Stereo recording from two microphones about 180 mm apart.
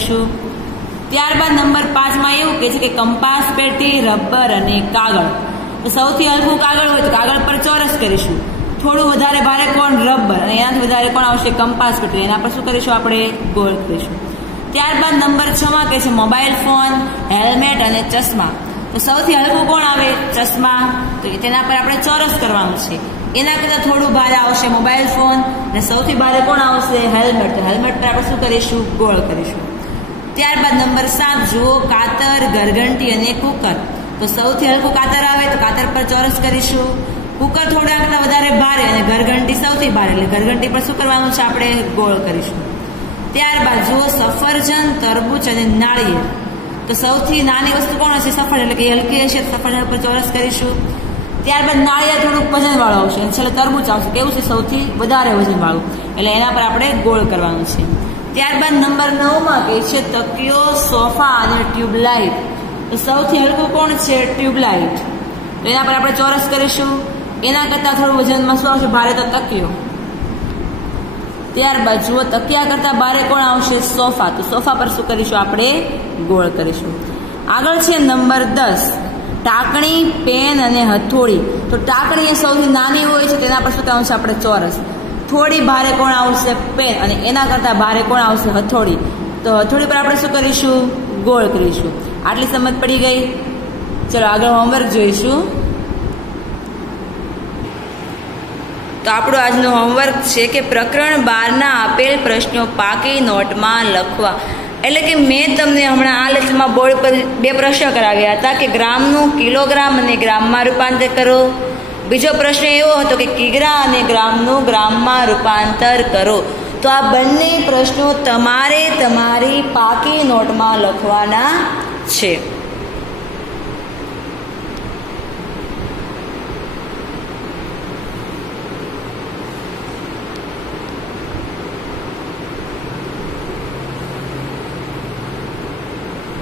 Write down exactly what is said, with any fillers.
ત્યારબાદ નંબર પાંચ માં એવું કે છે કે કંપાસ પેટી, રબર અને કાગળ. તો સૌથી હલકું કાગળ હોય તો કાગળ પર ચોરસ કરીશું. થોડું વધારે ભારે કોણ? રબર. અને એનાથી વધારે કોણ આવશે? કંપાસ પેટી. એના પર શું કરીશું આપણે? ગોળ કરીશું. ત્યારબાદ નંબર છ માં કે છે મોબાઈલ ફોન, હેલ્મેટ અને ચશ્મા. તો સૌથી હલકું કોણ આવે? ચશ્મા. તો તેના પર આપણે ચોરસ કરવાનું છે. એના કરતાં થોડું ભારે આવશે મોબાઈલ ફોન અને સૌથી ભારે કોણ આવશે? હેલ્મેટ. તો હેલ્મેટ પર આપણે શું કરીશું? ગોળ કરીશું. ત્યારબાદ નંબર સાત જુઓ કાતર, ગરગંટી અને કુકર. તો સૌથી હલકું કાતર આવે તો કાતર પર ચોરસ કરીશું. કુકર થોડા કરતાં વધારે ભારે અને ગરગંટી સૌથી ભારે એટલે ગરગંટી પર શું કરવાનું છે? આપણે ગોળ કરીશું. ત્યારબાદ જુઓ સફરજન, તરબૂચ અને નાળિયેર. તો સૌથી નાની વસ્તુ કોણ હશે? સફરજન. એટલે કે હલકી હશે સફરજન પર ચોરસ કરીશું. ત્યારબાદ નાળિયેર થોડુંક વજન વાળું આવશે અને છેલ્લે તરબૂચ આવશે. કેવું છે? સૌથી વધારે વજન વાળું એટલે એના પર આપણે ગોળ કરવાનું છે. ત્યારબાદ નંબર નવ માં કે છે તકિયો, સોફા અને ટ્યુબલાઇટ. તો સૌથી હલકું કોણ છે? ટ્યુબલાઇટ. તો એના પર આપણે ચોરસ કરીશું. એના કરતાં થોડું વજનમાં શું આવશે? ભારે તો તકિયો. ત્યારબાદ જુઓ તકિયા કરતાં ભારે કોણ આવશે? સોફા. તો સોફા પર શું કરીશું? આપણે ગોળ કરીશું. આગળ છે નંબર દસ ટાંકણી, પેન અને હથોડી. તો ટાંકણી એ સૌથી નાની હોય છે તેના પર શું કરવાનું છે? આપણે ચોરસ. થોડી ભારે કોણ આવશે? પેન. અને એના કરતાં ભારે કોણ આવશે? હથોડી. તો હથોડી પર આપણે શું કરીશું? ગોળ કરીશું. આટલી સમજ પડી ગઈ. ચલો આગળ હોમવર્ક જોઈશું. તો આપણું આજનું હોમવર્ક છે કે પ્રકરણ બાર ના આપેલ પ્રશ્નો પાકી નોટમાં લખવા. એટલે કે મેં તમને હમણાં આ લેક્ચરમાં બોર્ડ પર બે પ્રશ્નો કરાવ્યા હતા કે ગ્રામનું કિલોગ્રામ અને ગ્રામમાં રૂપાંતર કરો. બીજો પ્રશ્ન એવો હતો કે કિગ્રા અને ગ્રામનું ગ્રામમાં રૂપાંતર કરો. તો આ બંને પ્રશ્નો તમારે તમારી પાકી નોટમાં લખવાના છે.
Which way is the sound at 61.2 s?
20° left (ahead or behind).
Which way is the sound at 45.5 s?
50° left (ahead or behind).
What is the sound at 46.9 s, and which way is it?
A woman's voice, 50° left (ahead or behind).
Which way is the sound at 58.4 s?
45° left (ahead or behind).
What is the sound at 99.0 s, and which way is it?
A woman's voice, centre (ahead or behind).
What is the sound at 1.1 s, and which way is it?
A man's voice, 30° left (ahead or behind).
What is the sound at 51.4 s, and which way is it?
A woman's voice, 40° left (ahead or behind).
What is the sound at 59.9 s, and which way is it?
A woman's voice, 35° left (ahead or behind).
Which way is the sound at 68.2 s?
25° left (ahead or behind).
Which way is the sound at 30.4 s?
50° left (ahead or behind).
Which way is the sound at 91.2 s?
25° left (ahead or behind).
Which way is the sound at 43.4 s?
50° left (ahead or behind).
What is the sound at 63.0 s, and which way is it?
A woman's voice, 35° left (ahead or behind).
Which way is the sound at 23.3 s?
50° left (ahead or behind).